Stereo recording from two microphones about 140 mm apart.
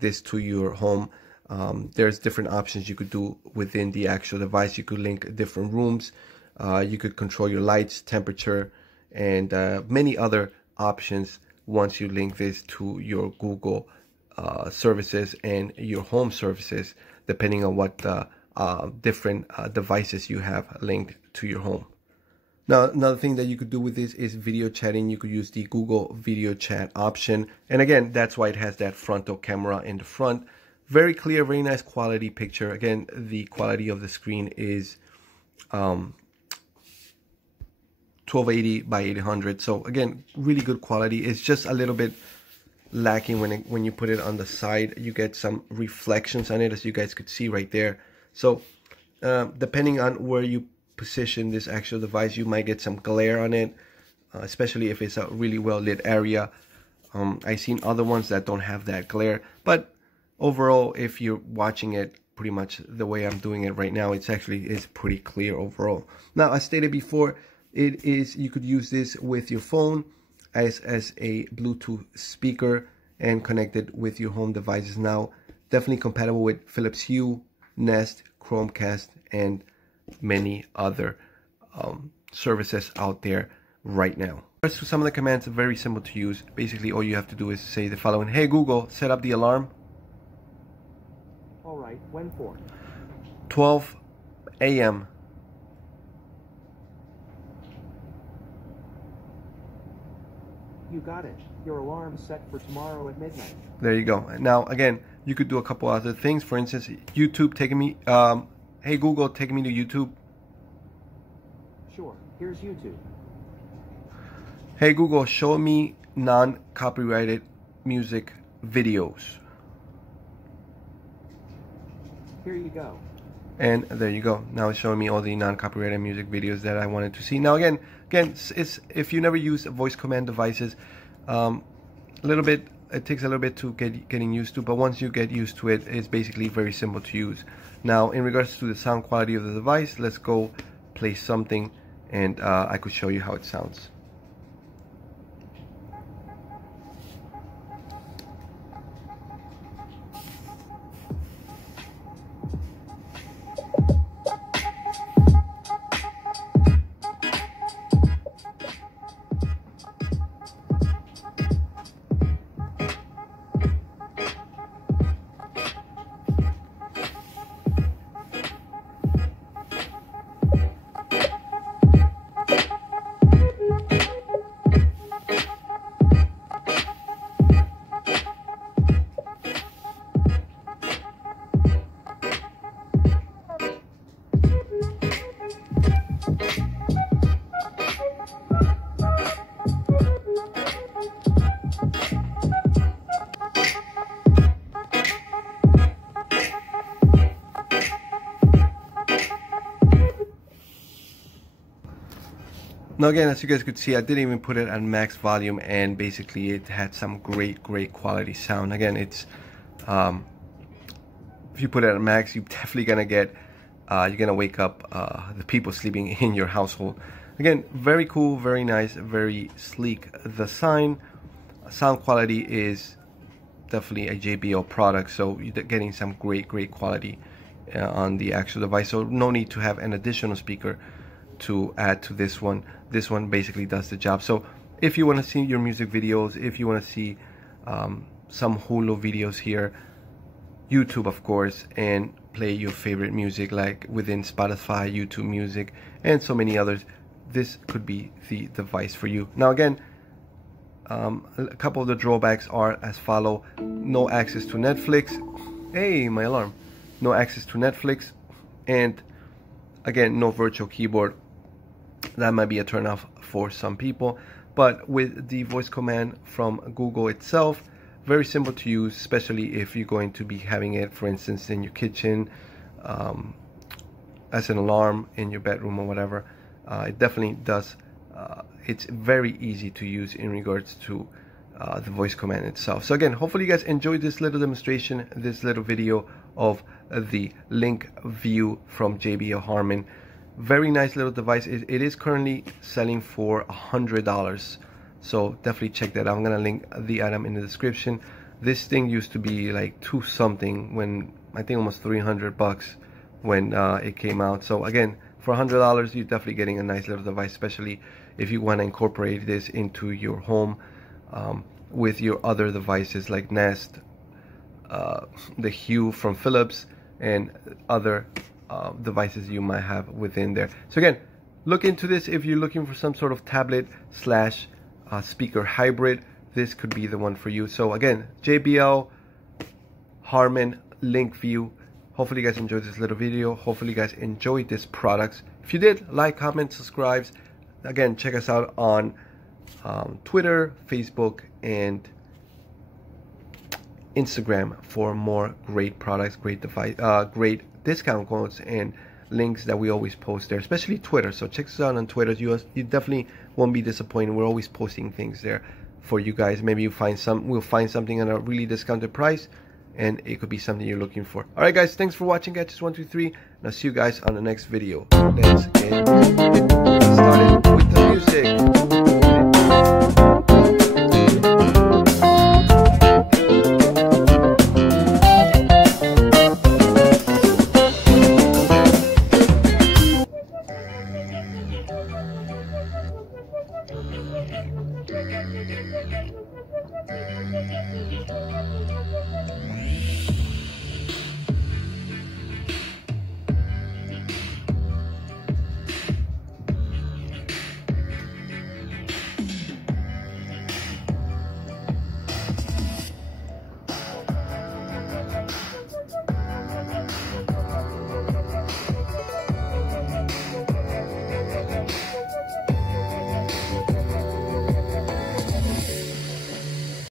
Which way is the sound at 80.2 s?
5° right (ahead or behind).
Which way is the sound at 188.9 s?
15° left (ahead or behind).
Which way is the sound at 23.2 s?
35° right (ahead or behind).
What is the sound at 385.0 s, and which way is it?
Music, 25° right (ahead or behind).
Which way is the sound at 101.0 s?
15° left (ahead or behind).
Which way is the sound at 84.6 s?
10° left (ahead or behind).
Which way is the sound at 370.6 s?
Centre (ahead or behind).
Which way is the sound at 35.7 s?
10° right (ahead or behind).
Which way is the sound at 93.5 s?
10° left (ahead or behind).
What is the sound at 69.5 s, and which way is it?
Speech, 30° right (ahead or behind).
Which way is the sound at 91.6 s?
10° left (ahead or behind).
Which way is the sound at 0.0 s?
25° right (ahead or behind).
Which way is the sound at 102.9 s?
10° left (ahead or behind).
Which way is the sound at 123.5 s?
10° left (ahead or behind).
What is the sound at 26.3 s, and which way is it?
Speech, 30° right (ahead or behind).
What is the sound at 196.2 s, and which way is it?
Music, 10° right (ahead or behind).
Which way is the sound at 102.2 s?
30° left (ahead or behind).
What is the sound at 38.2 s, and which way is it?
Speech, 5° right (ahead or behind).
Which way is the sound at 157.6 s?
25° left (ahead or behind).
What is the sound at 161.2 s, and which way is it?
Music, 30° left (ahead or behind).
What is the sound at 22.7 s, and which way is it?
A man's voice, 35° right (ahead or behind).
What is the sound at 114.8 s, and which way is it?
Speech, 10° left (ahead or behind).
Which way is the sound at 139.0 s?
10° left (ahead or behind).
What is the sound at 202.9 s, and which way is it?
Speech, 10° left (ahead or behind).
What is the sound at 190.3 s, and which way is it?
Music, 30° left (ahead or behind).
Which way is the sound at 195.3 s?
40° left (ahead or behind).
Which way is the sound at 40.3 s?
15° right (ahead or behind).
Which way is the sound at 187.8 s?
40° left (ahead or behind).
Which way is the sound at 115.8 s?
10° left (ahead or behind).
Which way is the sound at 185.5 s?
5° right (ahead or behind).